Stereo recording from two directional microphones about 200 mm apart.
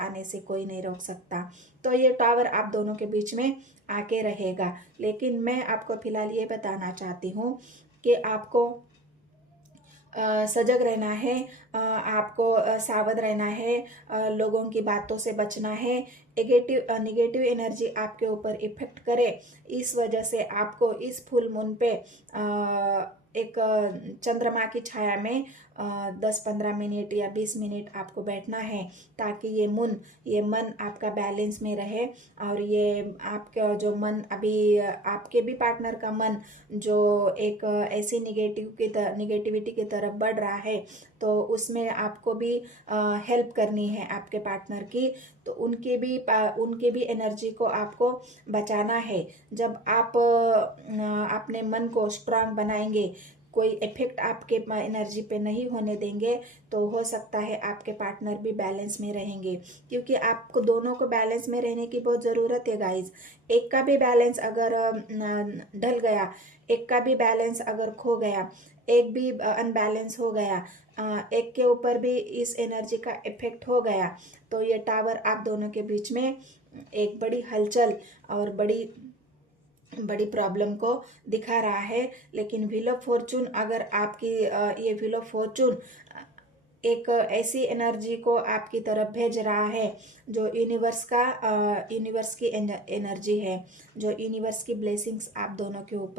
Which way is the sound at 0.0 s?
40° right (ahead or behind).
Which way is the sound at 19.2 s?
40° right (ahead or behind).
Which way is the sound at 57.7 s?
40° right (ahead or behind).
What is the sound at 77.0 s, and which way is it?
Speech, 40° right (ahead or behind).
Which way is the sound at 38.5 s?
40° right (ahead or behind).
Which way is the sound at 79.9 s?
40° right (ahead or behind).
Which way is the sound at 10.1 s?
40° right (ahead or behind).